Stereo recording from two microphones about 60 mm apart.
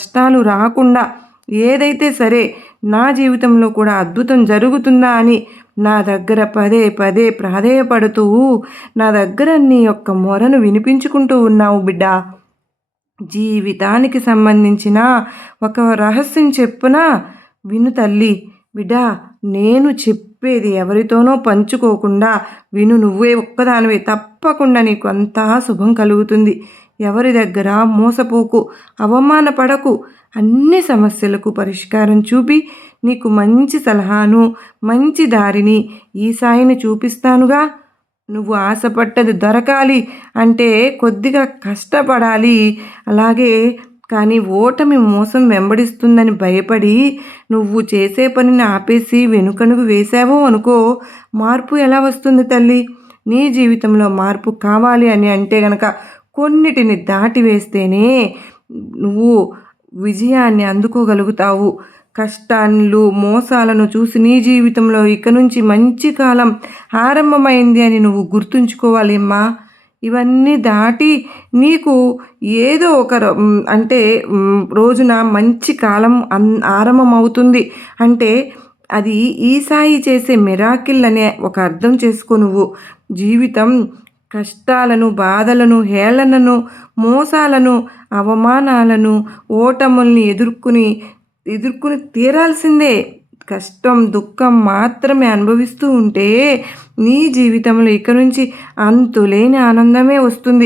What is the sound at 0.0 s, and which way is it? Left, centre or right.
Speech, right.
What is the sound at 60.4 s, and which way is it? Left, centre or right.
Speech, right.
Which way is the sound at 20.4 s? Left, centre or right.
Right.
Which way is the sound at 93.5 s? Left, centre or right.
Right.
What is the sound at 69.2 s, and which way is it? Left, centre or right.
Speech, right.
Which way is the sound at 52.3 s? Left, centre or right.
Right.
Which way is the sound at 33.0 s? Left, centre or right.
Right.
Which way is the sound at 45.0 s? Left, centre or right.
Right.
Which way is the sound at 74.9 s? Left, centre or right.
Right.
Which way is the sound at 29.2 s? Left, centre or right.
Right.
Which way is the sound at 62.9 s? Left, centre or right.
Right.